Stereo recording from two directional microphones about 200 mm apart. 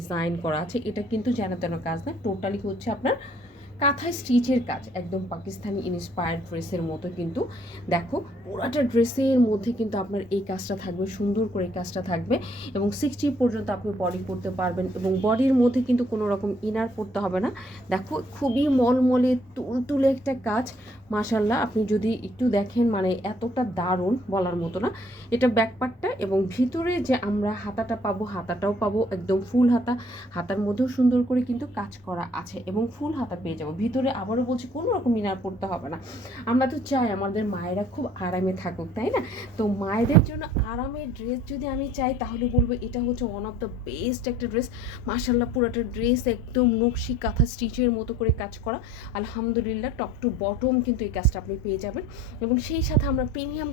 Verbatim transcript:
Design করা আছে। এটা কিন্তু যেন তেন কাজ না, টোটালি হচ্ছে আপনার কাঁথায় স্টিচের কাজ, একদম পাকিস্তানি ইন্সপায়ার্ড ড্রেসের মতো। কিন্তু দেখো পুরাটা ড্রেসের মধ্যে কিন্তু আপনার এই কাজটা থাকবে, সুন্দর করে এই কাজটা থাকবে এবং সিক্সটি পর্যন্ত আপনি বডি পরতে পারবেন এবং বডির মধ্যে কিন্তু কোনো রকম ইনার পরতে হবে না। দেখো খুবই মলমলে তুলতুলে একটা কাজ, মাশাল্লাহ। আপনি যদি একটু দেখেন মানে এতটা দারুণ বলার মতো না। এটা ব্যাকপার্টটা এবং ভিতরে যে আমরা হাতাটা পাবো, হাতাটাও পাবো একদম ফুল হাতা, হাতার মধ্যেও সুন্দর করে কিন্তু কাজ করা আছে এবং ফুল হাতা পেয়ে যাবো। ভিতরে আবারও বলছি কোনো রকম ইনার পড়তে হবে না। আমরা তো চাই আমাদের মায়েরা খুব আরামে থাকুক, তাই না? তো মায়েদের জন্য আরামের ড্রেস যদি আমি চাই তাহলে বলবো এটা হচ্ছে ওয়ান অফ দ্য বেস্ট একটা ড্রেস। মাশাল্লাহ পুরোটা ড্রেস একদম নকশি কাঁথা স্টিচের মতো করে কাজ করা, আলহামদুলিল্লাহ। টপ টু বটম কিন্তু এই কাজটা আপনি পেয়ে যাবেন এবং সেই সাথে আমরা প্রিমিয়াম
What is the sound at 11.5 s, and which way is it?
A woman's voice, 35° left (ahead or behind).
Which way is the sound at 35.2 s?
15° left (ahead or behind).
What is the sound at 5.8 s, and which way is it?
Speech, 30° left (ahead or behind).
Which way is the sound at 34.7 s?
30° left (ahead or behind).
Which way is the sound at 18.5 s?
15° left (ahead or behind).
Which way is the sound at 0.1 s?
20° left (ahead or behind).